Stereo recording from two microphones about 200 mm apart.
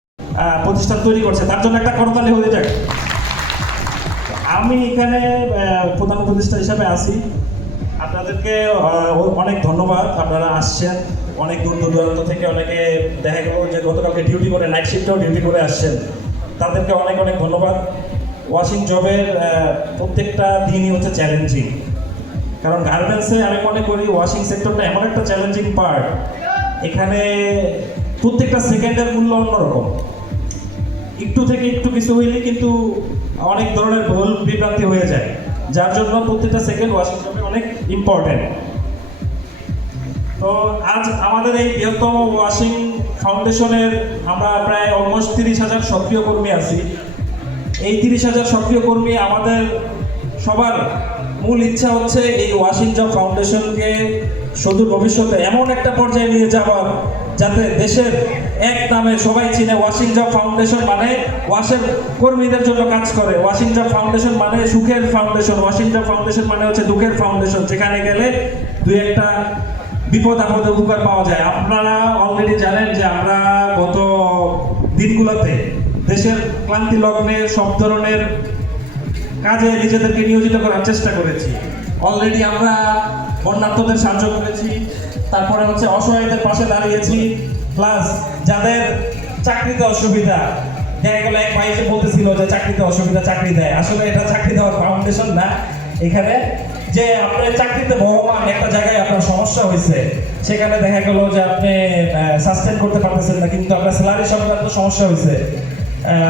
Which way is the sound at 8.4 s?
35° right (ahead or behind).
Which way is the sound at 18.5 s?
40° right (ahead or behind).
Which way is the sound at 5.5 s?
35° right (ahead or behind).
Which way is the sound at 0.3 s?
35° right (ahead or behind).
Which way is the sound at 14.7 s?
35° right (ahead or behind).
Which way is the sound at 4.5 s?
30° right (ahead or behind).